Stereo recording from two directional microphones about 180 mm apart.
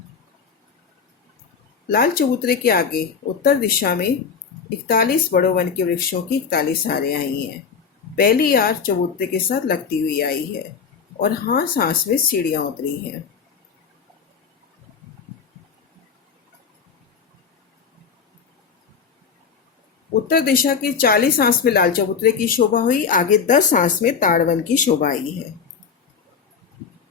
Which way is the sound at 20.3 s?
55° left (ahead or behind).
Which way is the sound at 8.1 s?
55° left (ahead or behind).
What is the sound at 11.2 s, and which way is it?
Speech, 55° left (ahead or behind).